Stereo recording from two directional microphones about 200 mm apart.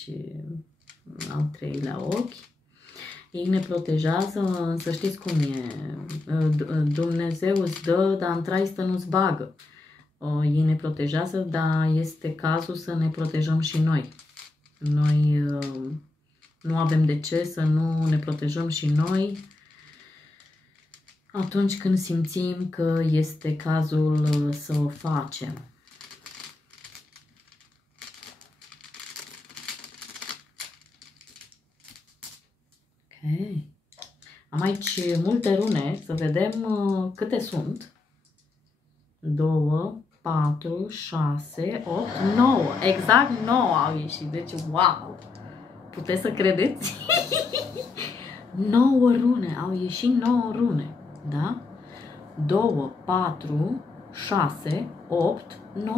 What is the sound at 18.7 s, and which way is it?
Speech, 20° right (ahead or behind).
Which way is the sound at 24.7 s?
Centre (ahead or behind).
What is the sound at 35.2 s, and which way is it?
Speech, 10° left (ahead or behind).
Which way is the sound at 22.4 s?
10° left (ahead or behind).